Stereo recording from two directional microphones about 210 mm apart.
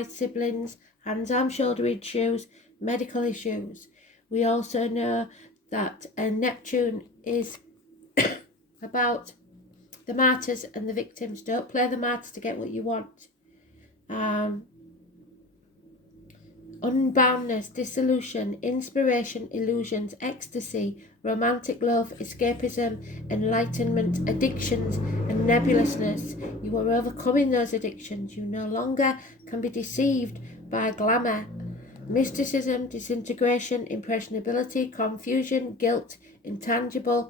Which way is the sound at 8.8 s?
40° left (ahead or behind).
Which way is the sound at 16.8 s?
40° left (ahead or behind).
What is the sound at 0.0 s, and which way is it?
Speech, 35° left (ahead or behind).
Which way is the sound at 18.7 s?
35° left (ahead or behind).